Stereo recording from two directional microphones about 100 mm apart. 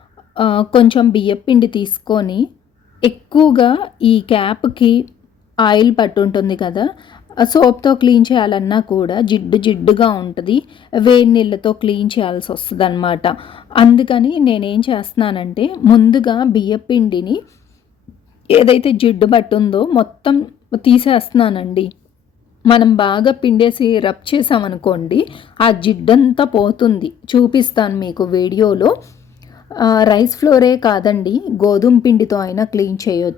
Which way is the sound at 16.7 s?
50° left (ahead or behind).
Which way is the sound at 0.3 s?
60° left (ahead or behind).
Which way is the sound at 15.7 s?
40° left (ahead or behind).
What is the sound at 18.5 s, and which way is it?
A woman's voice, 65° left (ahead or behind).